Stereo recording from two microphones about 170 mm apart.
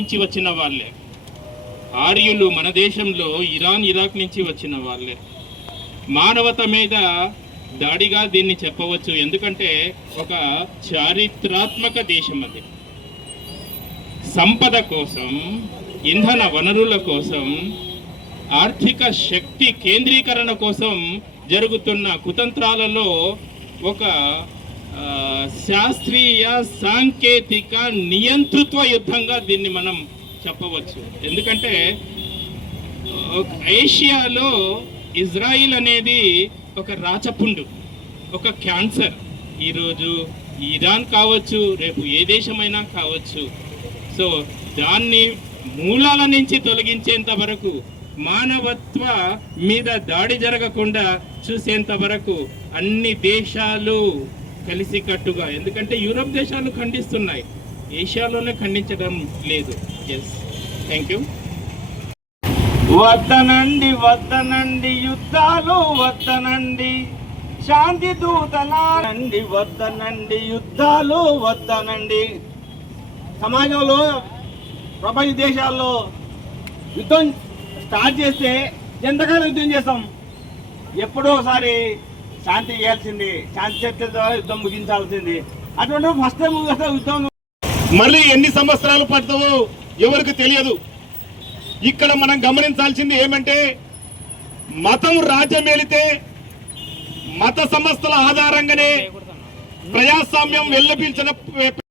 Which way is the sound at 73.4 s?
25° left (ahead or behind).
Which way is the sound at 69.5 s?
20° left (ahead or behind).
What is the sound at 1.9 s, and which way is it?
Speech, 50° right (ahead or behind).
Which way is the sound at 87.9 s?
45° right (ahead or behind).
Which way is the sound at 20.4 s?
50° right (ahead or behind).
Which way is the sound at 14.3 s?
50° right (ahead or behind).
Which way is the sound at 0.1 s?
50° right (ahead or behind).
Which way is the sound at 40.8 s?
50° right (ahead or behind).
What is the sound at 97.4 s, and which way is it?
A man's voice, 40° right (ahead or behind).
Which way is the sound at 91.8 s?
45° right (ahead or behind).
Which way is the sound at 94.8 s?
45° right (ahead or behind).